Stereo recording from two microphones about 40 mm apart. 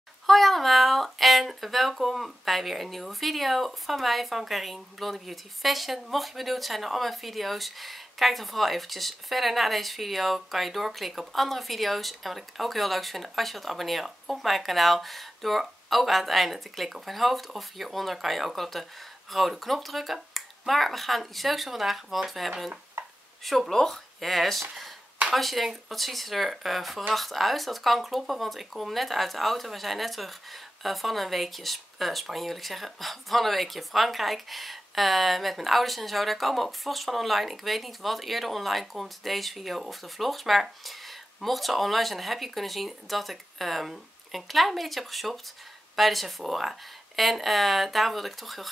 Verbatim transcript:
Hoi allemaal en welkom bij weer een nieuwe video van mij, van Karien, Blondie Beauty Fashion. Mocht je benieuwd zijn naar al mijn video's, kijk dan vooral eventjes verder na deze video. Kan je doorklikken op andere video's. En wat ik ook heel leuk vind, als je wilt abonneren op mijn kanaal, door ook aan het einde te klikken op mijn hoofd. Of hieronder kan je ook al op de rode knop drukken. Maar we gaan iets leuks doen vandaag, want we hebben een shoplog. Yes! Als je denkt, wat ziet ze er uh, verracht uit? Dat kan kloppen, want ik kom net uit de auto. We zijn net terug uh, van een weekje Sp uh, Spanje, wil ik zeggen. Van een weekje Frankrijk. Uh, met mijn ouders en zo. Daar komen ook vlogs van online. Ik weet niet wat eerder online komt, deze video of de vlogs. Maar mocht ze online zijn, dan heb je kunnen zien dat ik um, een klein beetje heb geshopt bij de Sephora. En uh, daar wilde ik toch heel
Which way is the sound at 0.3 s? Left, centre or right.
Centre.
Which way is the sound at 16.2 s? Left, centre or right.
Centre.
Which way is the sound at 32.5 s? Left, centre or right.
Centre.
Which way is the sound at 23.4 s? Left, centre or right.
Centre.